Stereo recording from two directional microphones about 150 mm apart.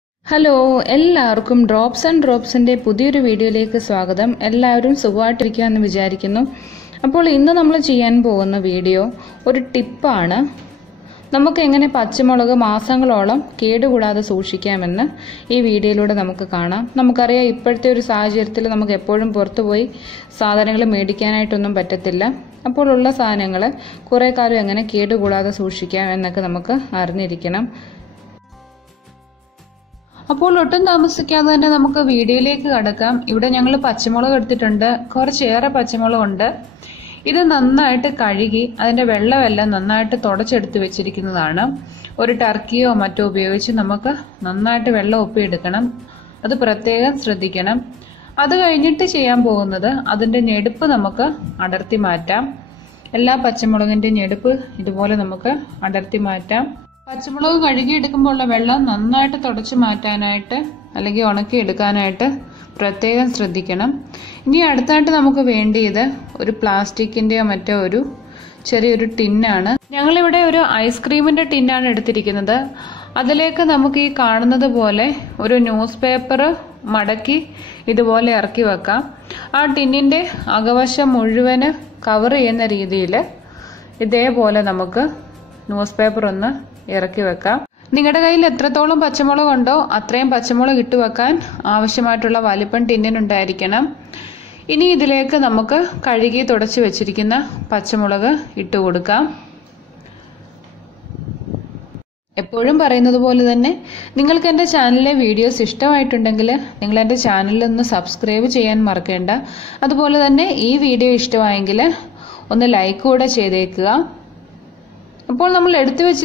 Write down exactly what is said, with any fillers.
Hello എല്ലാവർക്കും drops and ഡ്രോപ്സിന്റെ പുതിയൊരു വീഡിയോയിലേക്ക് സ്വാഗതം. എല്ലാവരും സുഖമായിട്ടിരിക്കുകയെന്ന് വിചാരിക്കുന്നു. അപ്പോൾ ഇന്ന് നമ്മൾ ചെയ്യാൻ പോകുന്ന വീഡിയോ ഒരു ടിപ്പാണ്. നമുക്ക് എങ്ങനെ പച്ചമുളക് മാസങ്ങളോളം കേടുകൂടാതെ സൂക്ഷിക്കാമെന്ന് ഈ വീഡിയോയിലൂടെ നമുക്ക് കാണാം. നമുക്കറിയാം, ഇപ്പോഴത്തെ ഒരു സാഹചര്യത്തിൽ നമുക്ക് എപ്പോഴും പുറത്തുപോയി സാധനങ്ങൾ മേടിക്കാനായിട്ടൊന്നും പറ്റത്തില്ല. അപ്പോൾ ഉള്ള സാധനങ്ങൾ കുറേ കാലം എങ്ങനെ കേടുകൂടാതെ സൂക്ഷിക്കാം എന്നൊക്കെ നമുക്ക് അറിഞ്ഞിരിക്കണം. അപ്പോൾ ഒട്ടും താമസിക്കാതെ തന്നെ നമുക്ക് വീഡിയോയിലേക്ക് കടക്കാം. ഇവിടെ ഞങ്ങൾ പച്ചമുളക് എടുത്തിട്ടുണ്ട്, കുറച്ചേറെ പച്ചമുളകുണ്ട്. ഇത് നന്നായിട്ട് കഴുകി അതിന്റെ വെള്ളമെല്ലാം നന്നായിട്ട് തുടച്ചെടുത്ത് വെച്ചിരിക്കുന്നതാണ്. ഒരു ടർക്കിയോ മറ്റോ ഉപയോഗിച്ച് നമുക്ക് നന്നായിട്ട് വെള്ളം ഒപ്പിയെടുക്കണം. അത് പ്രത്യേകം ശ്രദ്ധിക്കണം. അത് കഴിഞ്ഞിട്ട് ചെയ്യാൻ പോകുന്നത് അതിന്റെ ഞെടുപ്പ് നമുക്ക് അടർത്തി മാറ്റാം. എല്ലാ പച്ചമുളകിന്റെ ഞെടുപ്പ് ഇതുപോലെ നമുക്ക് അടർത്തി മാറ്റാം. പച്ചമുളക് കഴുകിയെടുക്കുമ്പോൾ ഉള്ള വെള്ളം നന്നായിട്ട് തുടച്ചു മാറ്റാനായിട്ട് അല്ലെങ്കിൽ ഉണക്കി എടുക്കാനായിട്ട് പ്രത്യേകം ശ്രദ്ധിക്കണം. ഇനി അടുത്തായിട്ട് നമുക്ക് വേണ്ടിയത് ഒരു പ്ലാസ്റ്റിക്കിന്റെയോ മറ്റോ ഒരു ചെറിയൊരു ടിന്നാണ്. ഞങ്ങളിവിടെ ഒരു ഐസ്ക്രീമിന്റെ ടിന്നാണ് എടുത്തിരിക്കുന്നത്. അതിലേക്ക് നമുക്ക് ഈ കാണുന്നത് പോലെ ഒരു ന്യൂസ് പേപ്പർ മടക്കി ഇതുപോലെ ഇറക്കി വെക്കാം. ആ ടിന്നിന്റെ അകവശം മുഴുവന് കവർ ചെയ്യുന്ന രീതിയിൽ ഇതേപോലെ നമുക്ക് ന്യൂസ് പേപ്പർ ഒന്ന് ഇറക്കി വെക്കാം. നിങ്ങളുടെ കയ്യിൽ എത്രത്തോളം പച്ചമുളക് ഉണ്ടോ അത്രയും പച്ചമുളക് ഇട്ട് വെക്കാൻ ആവശ്യമായിട്ടുള്ള വലിപ്പം ടിന്നിനുണ്ടായിരിക്കണം. ഇനി ഇതിലേക്ക് നമുക്ക് കഴുകി തുടച്ചു വെച്ചിരിക്കുന്ന പച്ചമുളക് ഇട്ട് കൊടുക്കാം. എപ്പോഴും പറയുന്നത് പോലെ തന്നെ നിങ്ങൾക്ക് എൻ്റെ ചാനലിലെ വീഡിയോസ് ഇഷ്ടമായിട്ടുണ്ടെങ്കിൽ നിങ്ങൾ എൻ്റെ ചാനലിൽ ഒന്ന് സബ്സ്ക്രൈബ് ചെയ്യാൻ മറക്കേണ്ട. അതുപോലെ തന്നെ ഈ വീഡിയോ ഇഷ്ടമായെങ്കിൽ ഒന്ന് ലൈക്ക് കൂടെ ചെയ്തേക്കുക. അപ്പോൾ നമ്മൾ എടുത്തു വെച്ച്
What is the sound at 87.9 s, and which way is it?
A woman's voice, 60° left (ahead or behind).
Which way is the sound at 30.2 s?
50° left (ahead or behind).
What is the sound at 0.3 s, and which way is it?
A woman's voice, 35° left (ahead or behind).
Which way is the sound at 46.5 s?
40° left (ahead or behind).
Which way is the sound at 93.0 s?
40° left (ahead or behind).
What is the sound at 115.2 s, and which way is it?
Speech, 35° left (ahead or behind).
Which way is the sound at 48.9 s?
40° left (ahead or behind).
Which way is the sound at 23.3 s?
35° left (ahead or behind).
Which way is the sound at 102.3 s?
40° left (ahead or behind).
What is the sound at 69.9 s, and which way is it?
A woman's voice, 35° left (ahead or behind).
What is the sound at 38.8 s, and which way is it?
A woman's voice, 40° left (ahead or behind).